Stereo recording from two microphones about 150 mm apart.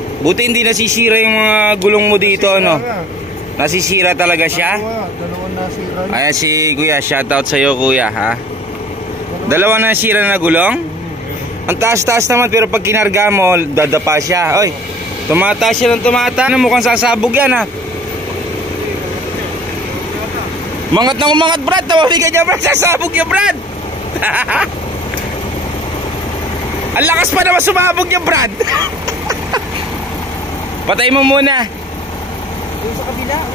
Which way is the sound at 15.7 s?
5° left (ahead or behind).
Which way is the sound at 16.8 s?
5° right (ahead or behind).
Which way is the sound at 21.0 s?
30° right (ahead or behind).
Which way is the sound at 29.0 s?
25° right (ahead or behind).